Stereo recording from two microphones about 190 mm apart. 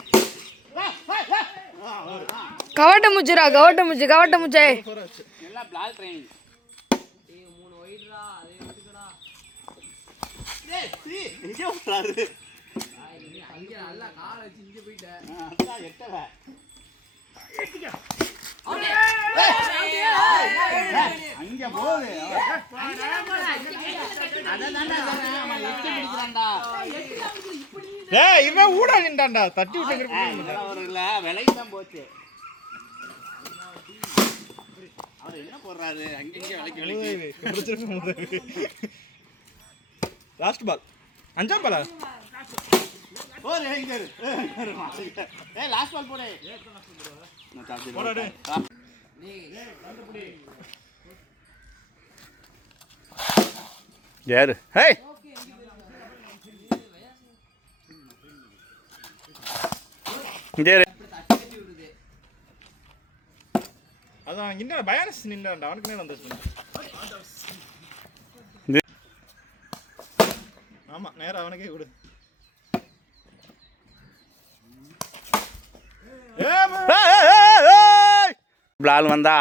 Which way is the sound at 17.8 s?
5° left (ahead or behind).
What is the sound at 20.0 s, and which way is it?
Music, 15° right (ahead or behind).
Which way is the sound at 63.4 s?
40° left (ahead or behind).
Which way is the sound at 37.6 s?
50° left (ahead or behind).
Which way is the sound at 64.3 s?
50° left (ahead or behind).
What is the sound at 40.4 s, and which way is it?
A man's voice, 60° left (ahead or behind).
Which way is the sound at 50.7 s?
40° left (ahead or behind).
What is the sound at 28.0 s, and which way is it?
Speech, 40° left (ahead or behind).